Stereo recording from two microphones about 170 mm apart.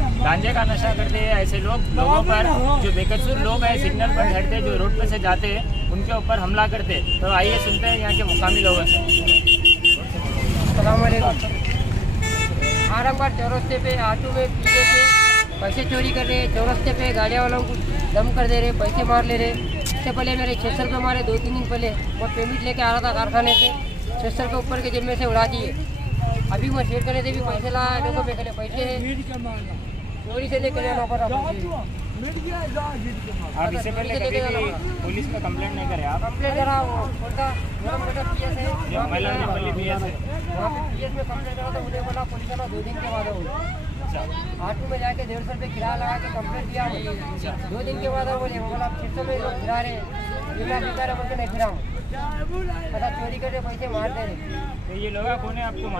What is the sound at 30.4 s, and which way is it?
Speech, centre (ahead or behind).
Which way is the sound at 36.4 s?
15° left (ahead or behind).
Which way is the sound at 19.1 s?
5° right (ahead or behind).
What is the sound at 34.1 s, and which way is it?
Speech, centre (ahead or behind).